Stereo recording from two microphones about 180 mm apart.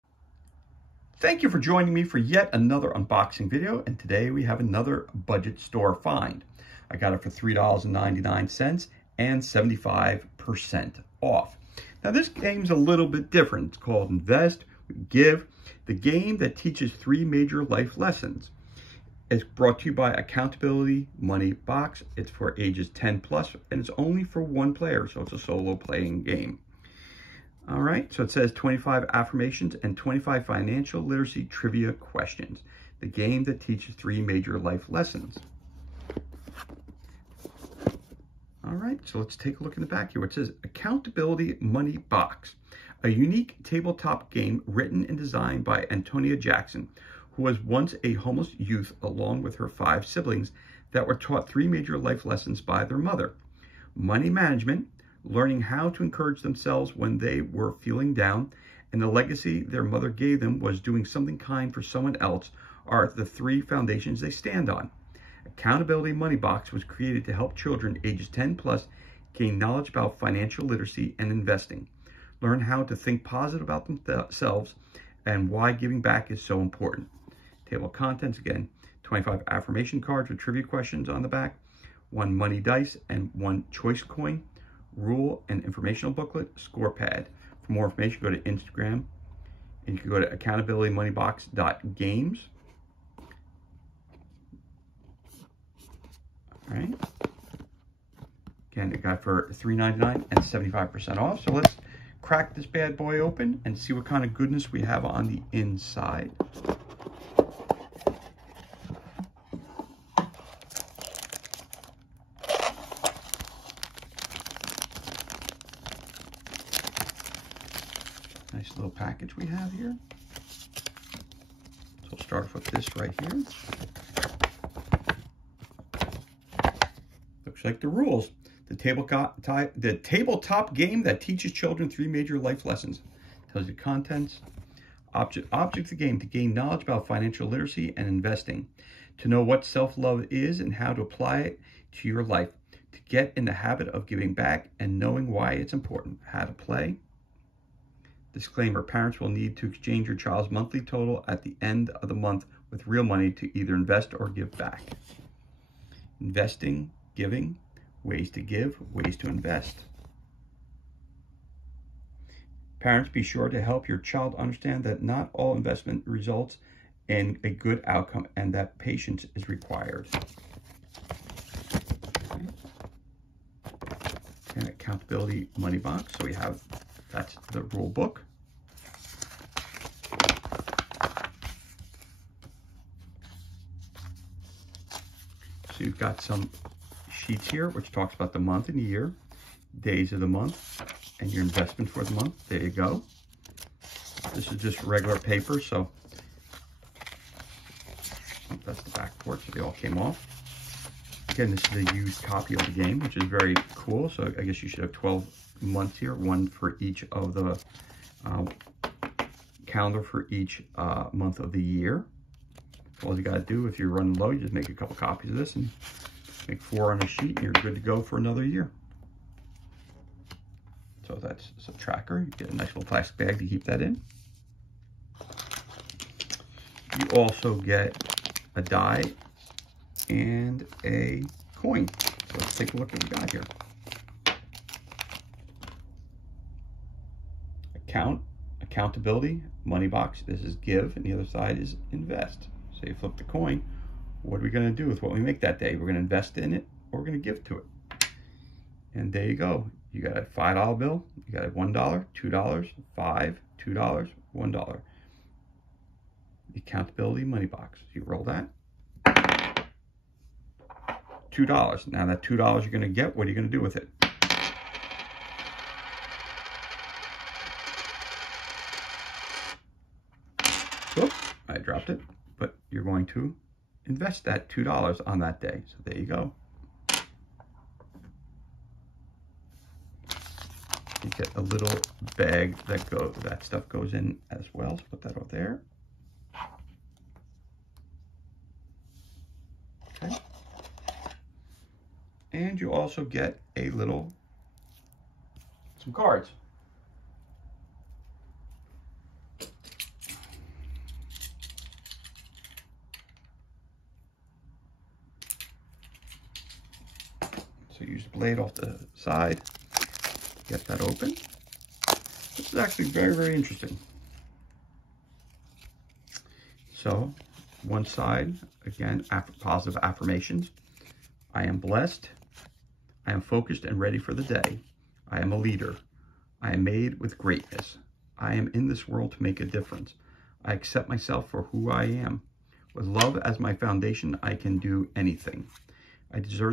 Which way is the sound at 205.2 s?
Centre (ahead or behind).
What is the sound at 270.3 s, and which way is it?
Coin, centre (ahead or behind).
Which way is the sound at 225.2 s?
40° left (ahead or behind).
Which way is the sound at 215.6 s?
Centre (ahead or behind).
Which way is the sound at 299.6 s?
55° right (ahead or behind).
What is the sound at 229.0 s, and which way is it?
Crumpling, centre (ahead or behind).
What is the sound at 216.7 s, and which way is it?
Speech, centre (ahead or behind).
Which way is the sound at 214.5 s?
Centre (ahead or behind).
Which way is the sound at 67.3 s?
10° right (ahead or behind).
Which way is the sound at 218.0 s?
15° right (ahead or behind).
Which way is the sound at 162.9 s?
10° right (ahead or behind).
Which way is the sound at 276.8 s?
Centre (ahead or behind).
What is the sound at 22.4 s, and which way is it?
Speech, 10° right (ahead or behind).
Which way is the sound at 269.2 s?
Centre (ahead or behind).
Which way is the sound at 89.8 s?
10° right (ahead or behind).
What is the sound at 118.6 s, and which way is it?
Speech, centre (ahead or behind).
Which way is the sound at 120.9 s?
20° left (ahead or behind).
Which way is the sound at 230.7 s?
Centre (ahead or behind).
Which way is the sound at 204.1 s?
10° right (ahead or behind).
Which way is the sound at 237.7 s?
10° right (ahead or behind).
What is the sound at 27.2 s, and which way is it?
Speech, 10° right (ahead or behind).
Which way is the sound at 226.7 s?
Centre (ahead or behind).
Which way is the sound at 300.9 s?
30° right (ahead or behind).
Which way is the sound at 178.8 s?
5° right (ahead or behind).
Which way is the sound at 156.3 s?
55° left (ahead or behind).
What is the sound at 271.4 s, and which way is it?
Speech, 10° right (ahead or behind).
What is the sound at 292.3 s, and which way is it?
Speech, 5° right (ahead or behind).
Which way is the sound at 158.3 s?
55° left (ahead or behind).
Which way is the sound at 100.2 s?
10° right (ahead or behind).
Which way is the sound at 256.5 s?
10° right (ahead or behind).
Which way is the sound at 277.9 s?
Centre (ahead or behind).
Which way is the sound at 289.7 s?
40° left (ahead or behind).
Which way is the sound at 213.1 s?
10° right (ahead or behind).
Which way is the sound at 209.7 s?
10° right (ahead or behind).